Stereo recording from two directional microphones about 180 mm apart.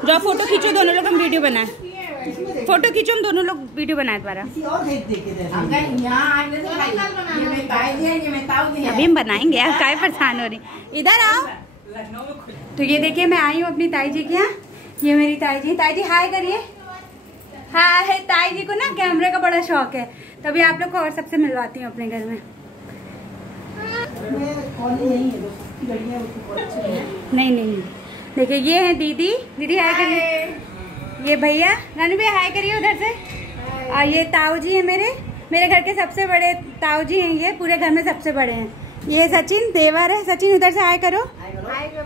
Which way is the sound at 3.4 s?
10° right (ahead or behind).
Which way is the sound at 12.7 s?
Centre (ahead or behind).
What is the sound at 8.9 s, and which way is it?
A woman's voice, 5° left (ahead or behind).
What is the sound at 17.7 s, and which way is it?
A woman's voice, 10° left (ahead or behind).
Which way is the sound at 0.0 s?
35° right (ahead or behind).